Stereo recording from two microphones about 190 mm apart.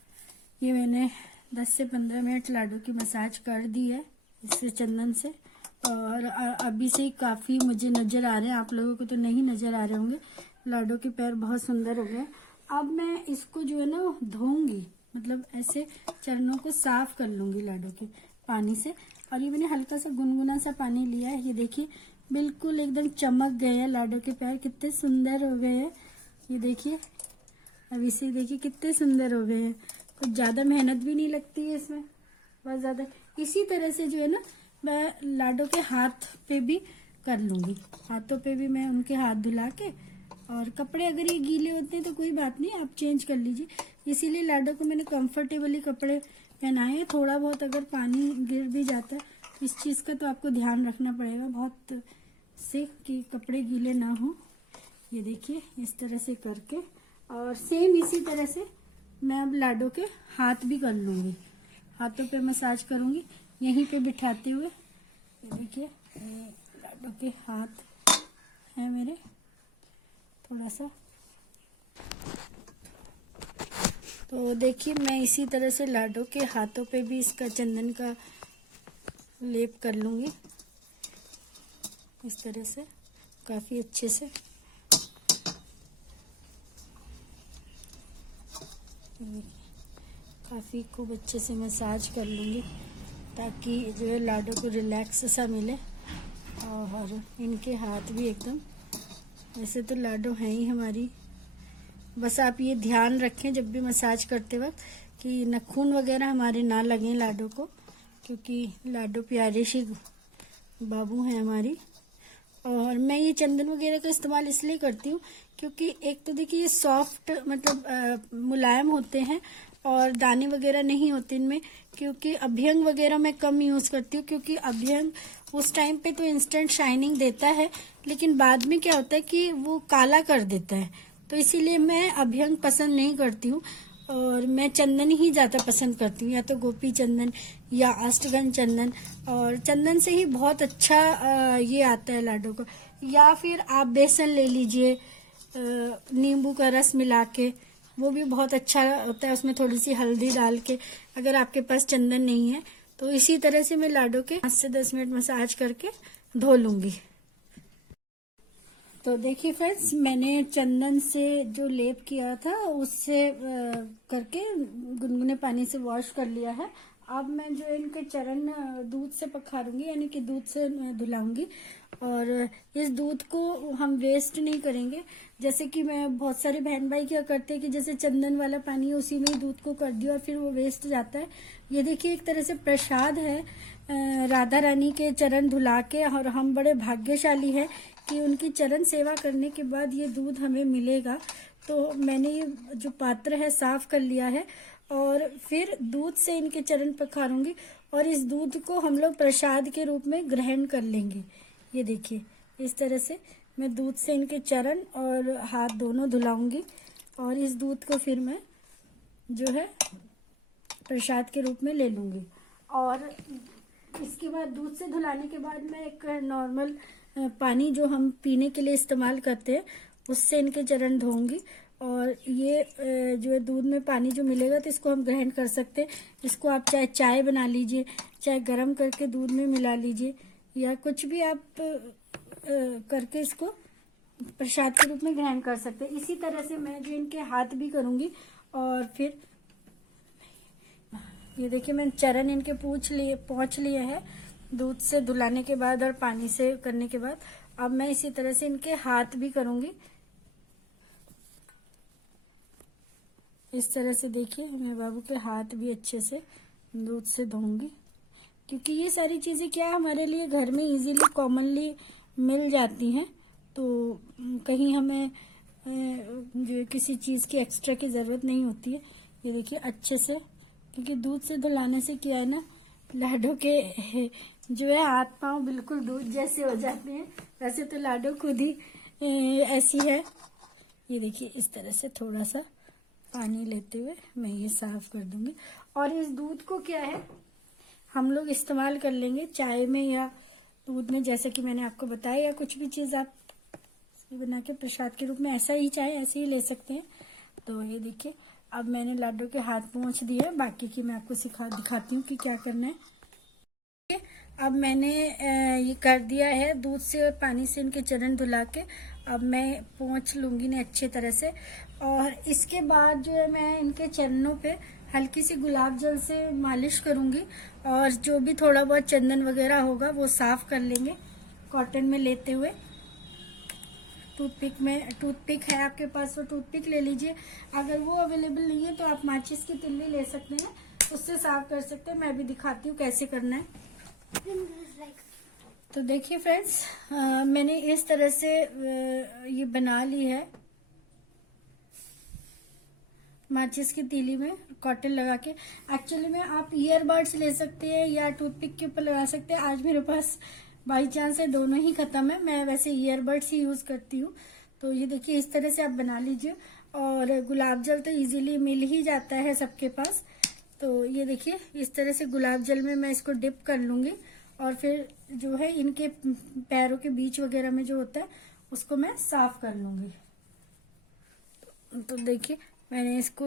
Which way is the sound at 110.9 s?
40° right (ahead or behind).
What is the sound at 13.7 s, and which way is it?
Speech, 25° left (ahead or behind).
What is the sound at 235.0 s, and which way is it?
A woman's voice, 15° left (ahead or behind).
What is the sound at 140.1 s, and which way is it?
A woman's voice, 40° right (ahead or behind).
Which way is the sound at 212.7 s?
5° left (ahead or behind).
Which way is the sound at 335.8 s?
60° left (ahead or behind).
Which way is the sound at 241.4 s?
20° left (ahead or behind).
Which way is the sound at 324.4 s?
60° left (ahead or behind).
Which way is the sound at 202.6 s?
35° left (ahead or behind).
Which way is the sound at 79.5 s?
35° right (ahead or behind).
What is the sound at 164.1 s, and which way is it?
A woman's voice, 25° left (ahead or behind).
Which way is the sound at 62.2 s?
35° left (ahead or behind).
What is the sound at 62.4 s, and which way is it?
A woman's voice, 25° left (ahead or behind).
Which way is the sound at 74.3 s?
35° right (ahead or behind).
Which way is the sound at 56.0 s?
30° left (ahead or behind).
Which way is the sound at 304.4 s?
60° left (ahead or behind).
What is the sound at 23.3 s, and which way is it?
A woman's voice, 25° left (ahead or behind).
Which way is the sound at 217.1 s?
25° left (ahead or behind).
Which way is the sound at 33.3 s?
20° left (ahead or behind).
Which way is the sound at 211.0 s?
35° left (ahead or behind).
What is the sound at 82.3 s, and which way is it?
A woman's voice, 45° right (ahead or behind).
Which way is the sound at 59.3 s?
20° left (ahead or behind).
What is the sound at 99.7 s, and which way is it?
A woman's voice, 45° right (ahead or behind).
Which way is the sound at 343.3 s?
65° left (ahead or behind).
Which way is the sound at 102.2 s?
40° right (ahead or behind).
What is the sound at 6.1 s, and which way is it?
Speech, 30° left (ahead or behind).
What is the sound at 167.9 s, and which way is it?
A woman's voice, 20° left (ahead or behind).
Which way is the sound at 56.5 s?
15° left (ahead or behind).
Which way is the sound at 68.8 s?
30° left (ahead or behind).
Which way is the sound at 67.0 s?
30° left (ahead or behind).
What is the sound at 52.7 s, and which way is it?
A woman's voice, 35° left (ahead or behind).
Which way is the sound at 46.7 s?
30° left (ahead or behind).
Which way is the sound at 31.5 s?
10° left (ahead or behind).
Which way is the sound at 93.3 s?
40° right (ahead or behind).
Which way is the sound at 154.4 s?
90° right.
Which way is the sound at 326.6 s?
60° left (ahead or behind).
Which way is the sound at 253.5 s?
25° left (ahead or behind).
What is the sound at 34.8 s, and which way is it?
Speech, 35° left (ahead or behind).